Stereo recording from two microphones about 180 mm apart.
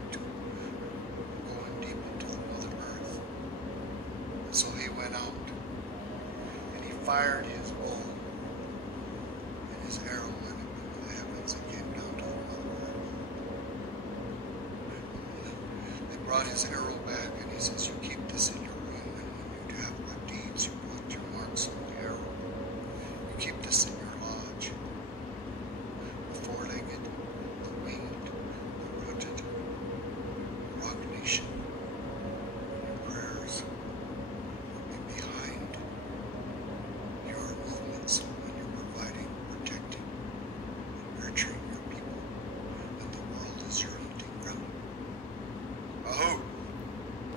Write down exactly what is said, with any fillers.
going deep into the Mother Earth. And so he went out and he fired his bow, and his arrow went up into the heavens and came down to the Mother Earth. They brought his arrow back, and he says, you keep this in your room, and when you have good deeds, you put your marks on the arrow. You keep this in your lodge. The four-legged, the winged, the rooted, Rock Nation. Your prayers will be behind your movements when you're providing, protecting, and nurturing your people, and the world is your hunting ground. Aho!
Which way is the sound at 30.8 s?
60° right (ahead or behind).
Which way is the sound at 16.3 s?
60° right (ahead or behind).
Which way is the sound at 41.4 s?
60° right (ahead or behind).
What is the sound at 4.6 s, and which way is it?
Vehicle, 60° right (ahead or behind).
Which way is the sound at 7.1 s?
60° right (ahead or behind).